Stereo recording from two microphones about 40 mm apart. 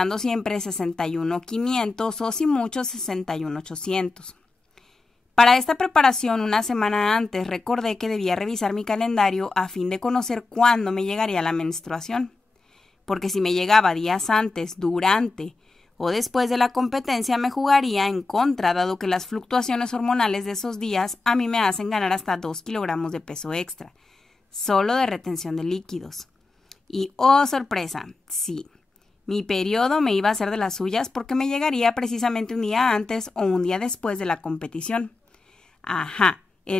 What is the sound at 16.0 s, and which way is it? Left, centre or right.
Speech, centre.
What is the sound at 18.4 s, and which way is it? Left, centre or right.
Speech, centre.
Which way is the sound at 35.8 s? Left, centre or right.
Centre.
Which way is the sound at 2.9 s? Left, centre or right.
Centre.